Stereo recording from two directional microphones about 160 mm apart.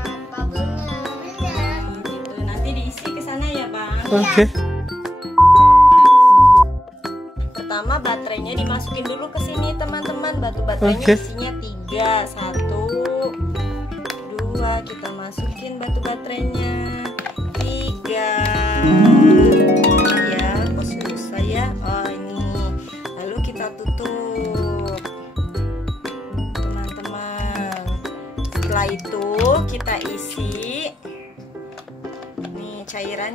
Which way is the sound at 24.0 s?
Centre (ahead or behind).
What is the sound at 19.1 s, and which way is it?
Harp, 50° left (ahead or behind).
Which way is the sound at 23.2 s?
50° left (ahead or behind).